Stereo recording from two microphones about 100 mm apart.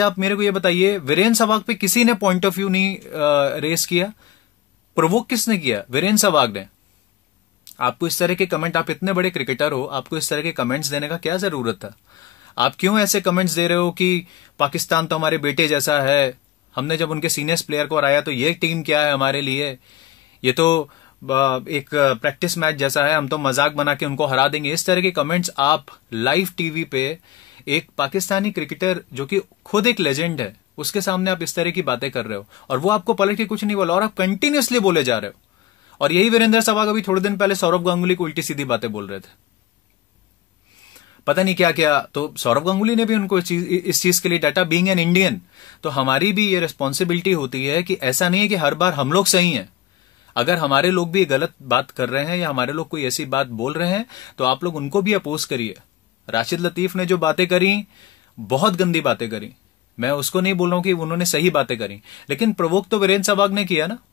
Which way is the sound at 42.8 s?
40° left (ahead or behind).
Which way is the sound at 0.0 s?
35° left (ahead or behind).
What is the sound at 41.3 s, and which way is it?
Speech, 40° left (ahead or behind).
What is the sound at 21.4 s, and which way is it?
Speech, 35° left (ahead or behind).